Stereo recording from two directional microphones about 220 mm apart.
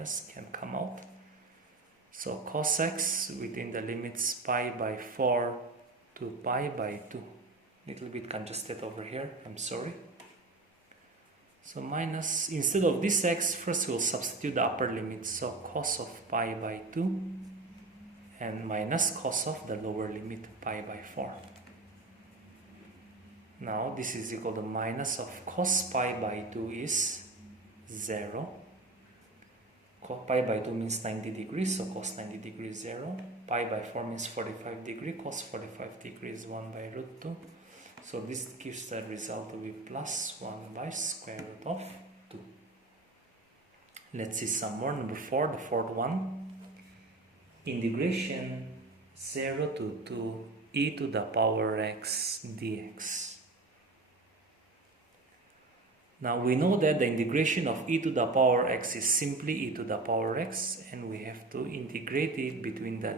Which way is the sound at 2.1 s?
40° right (ahead or behind).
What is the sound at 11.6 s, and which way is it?
Speech, 35° right (ahead or behind).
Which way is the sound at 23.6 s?
35° right (ahead or behind).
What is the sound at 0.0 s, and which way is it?
Speech, 35° right (ahead or behind).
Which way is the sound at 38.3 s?
35° right (ahead or behind).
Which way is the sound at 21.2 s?
40° right (ahead or behind).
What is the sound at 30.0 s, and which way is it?
Speech, 30° right (ahead or behind).